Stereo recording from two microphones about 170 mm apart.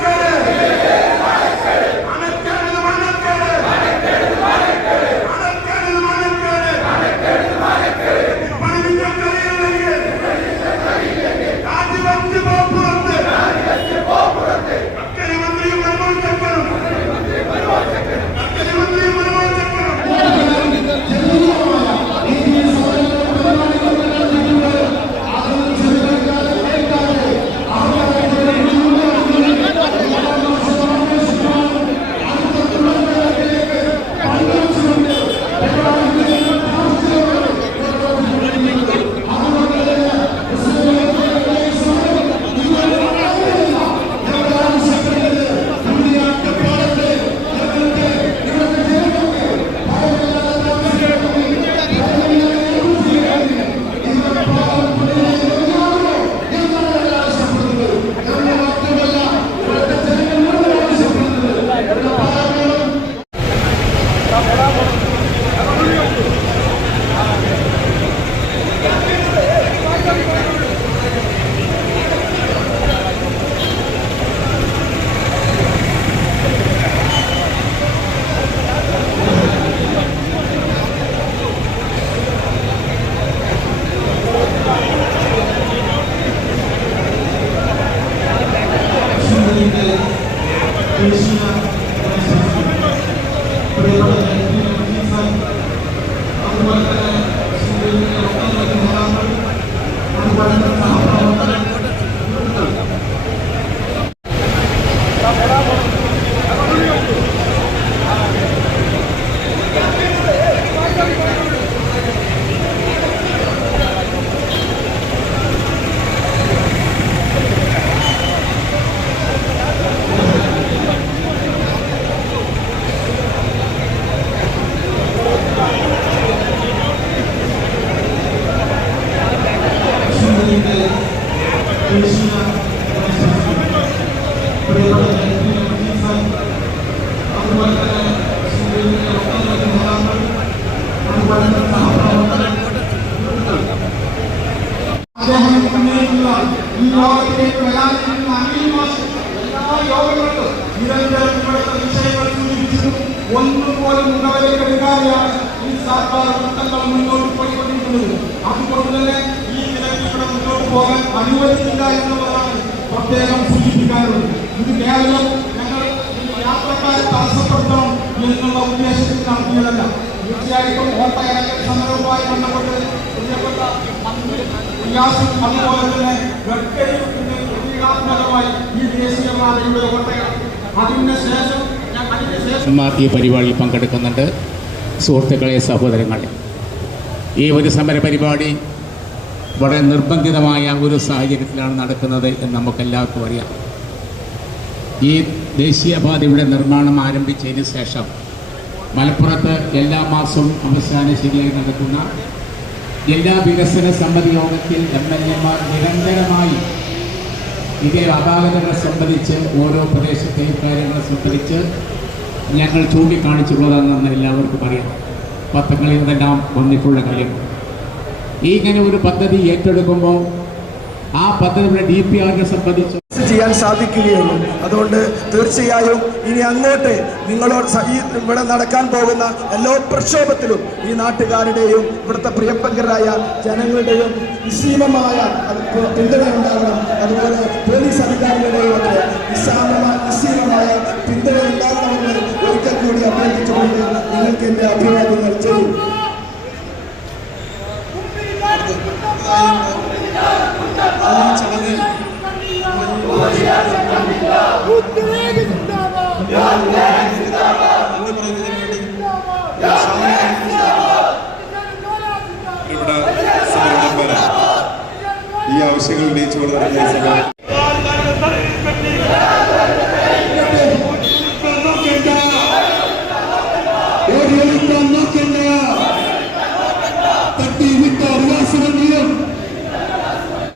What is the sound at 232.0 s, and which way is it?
A man's voice, 10° right (ahead or behind).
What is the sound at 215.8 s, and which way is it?
A man's voice, 45° left (ahead or behind).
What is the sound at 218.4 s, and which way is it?
A man's voice, 45° left (ahead or behind).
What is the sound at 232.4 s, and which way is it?
A man's voice, 25° right (ahead or behind).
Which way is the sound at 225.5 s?
25° right (ahead or behind).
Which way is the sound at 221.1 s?
45° left (ahead or behind).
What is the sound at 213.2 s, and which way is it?
A man's voice, 45° left (ahead or behind).